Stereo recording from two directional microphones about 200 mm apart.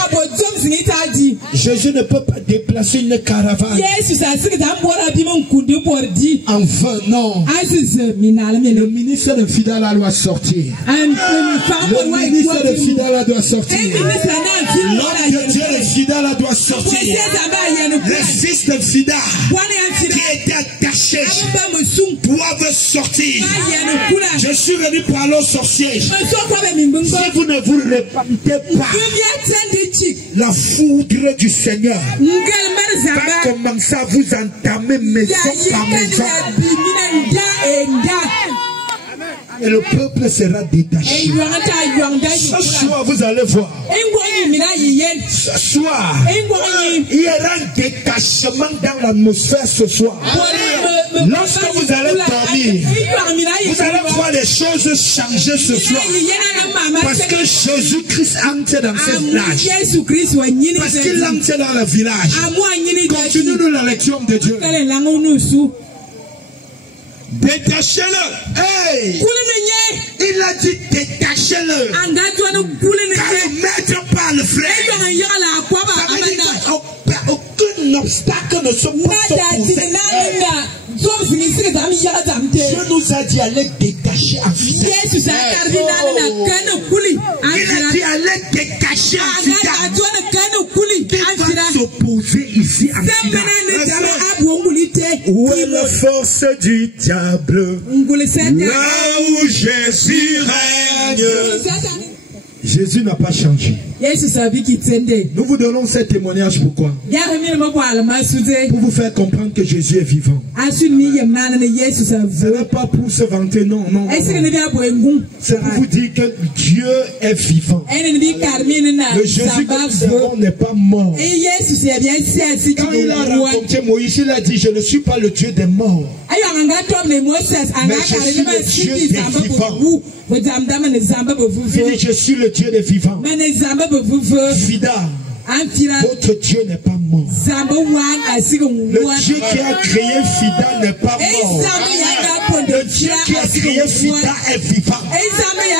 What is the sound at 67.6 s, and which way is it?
A man's voice, 60° right (ahead or behind).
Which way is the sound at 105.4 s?
60° right (ahead or behind).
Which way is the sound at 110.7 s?
60° right (ahead or behind).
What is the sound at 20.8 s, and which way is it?
Music, 40° left (ahead or behind).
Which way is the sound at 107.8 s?
60° right (ahead or behind).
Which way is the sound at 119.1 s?
60° right (ahead or behind).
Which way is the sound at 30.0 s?
35° right (ahead or behind).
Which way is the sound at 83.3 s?
30° right (ahead or behind).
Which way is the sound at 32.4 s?
50° right (ahead or behind).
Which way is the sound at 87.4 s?
55° right (ahead or behind).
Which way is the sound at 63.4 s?
60° right (ahead or behind).